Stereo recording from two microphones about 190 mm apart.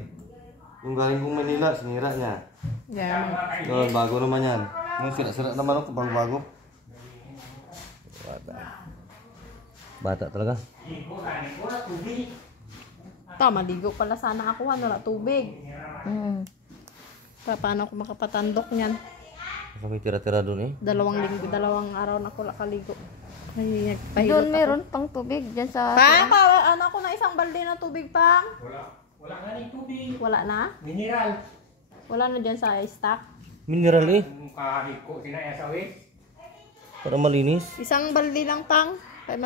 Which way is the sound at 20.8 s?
50° left (ahead or behind).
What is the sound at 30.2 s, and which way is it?
A woman's voice, 55° left (ahead or behind).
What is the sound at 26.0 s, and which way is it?
Speech, 55° left (ahead or behind).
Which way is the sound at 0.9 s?
15° right (ahead or behind).